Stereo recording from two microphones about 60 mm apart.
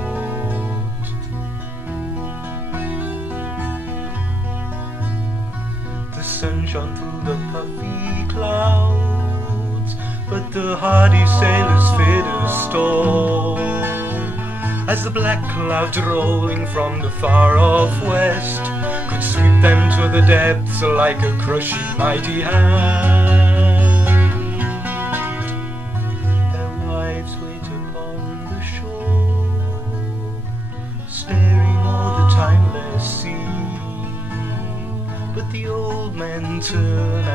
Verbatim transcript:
The sun shone through the puffy clouds, but the hardy sailors feared a storm. As the black clouds rolling from the far-off west could sweep them to the depths like a crushing mighty hand. Their wives wait upon the shore, staring o'er the timeless sea, but the old men turn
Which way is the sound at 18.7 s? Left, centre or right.
Right.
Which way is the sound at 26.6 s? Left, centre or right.
Right.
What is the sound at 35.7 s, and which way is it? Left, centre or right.
Music, right.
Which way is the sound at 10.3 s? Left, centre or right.
Right.